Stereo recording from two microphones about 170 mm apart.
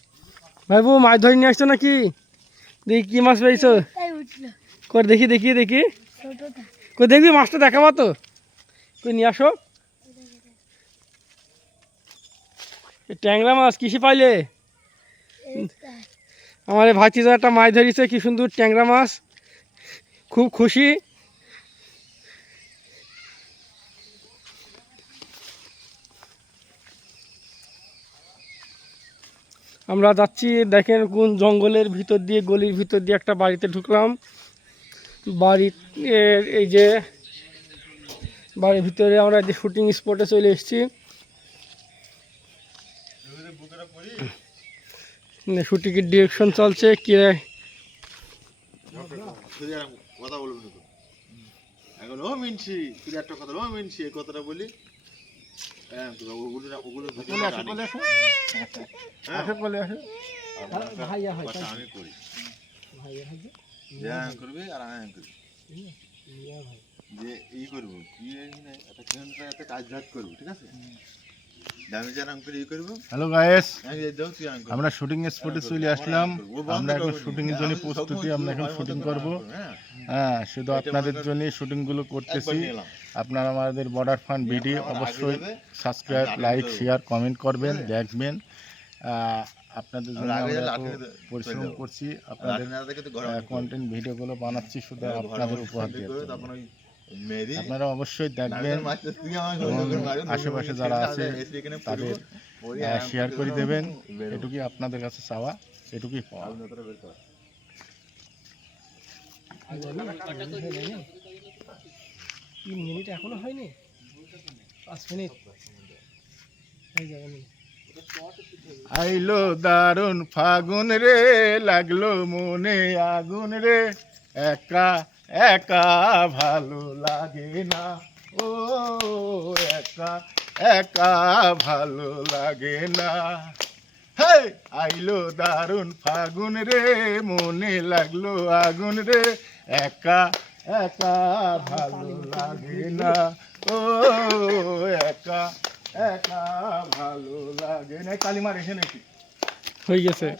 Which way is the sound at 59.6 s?
10° right (ahead or behind).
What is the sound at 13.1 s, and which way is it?
Speech, centre (ahead or behind).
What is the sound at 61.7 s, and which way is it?
Speech, 10° right (ahead or behind).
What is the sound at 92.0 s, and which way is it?
Speech, 15° right (ahead or behind).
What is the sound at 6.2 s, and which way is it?
Speech, centre (ahead or behind).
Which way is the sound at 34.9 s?
20° left (ahead or behind).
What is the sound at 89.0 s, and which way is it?
Speech, 10° right (ahead or behind).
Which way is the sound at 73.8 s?
15° left (ahead or behind).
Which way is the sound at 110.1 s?
15° right (ahead or behind).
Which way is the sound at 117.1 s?
15° left (ahead or behind).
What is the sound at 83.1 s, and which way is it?
Speech, 15° right (ahead or behind).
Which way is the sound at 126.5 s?
10° left (ahead or behind).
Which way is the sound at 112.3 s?
Centre (ahead or behind).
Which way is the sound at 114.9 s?
5° left (ahead or behind).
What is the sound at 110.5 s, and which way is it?
Speech, 25° right (ahead or behind).